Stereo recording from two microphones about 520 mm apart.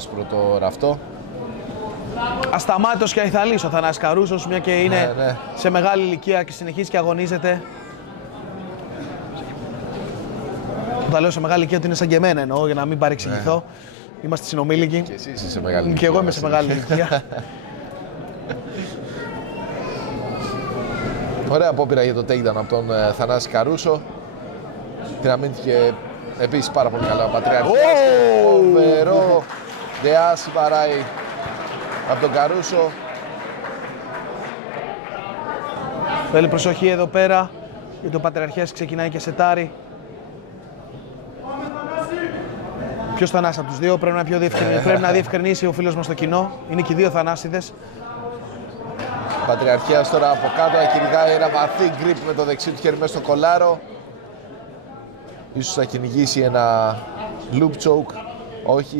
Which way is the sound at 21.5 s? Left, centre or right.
Right.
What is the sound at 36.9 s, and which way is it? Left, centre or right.
Speech, left.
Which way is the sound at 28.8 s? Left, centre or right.
Right.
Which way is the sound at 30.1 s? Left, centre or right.
Right.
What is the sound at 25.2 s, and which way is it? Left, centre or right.
A man's voice, right.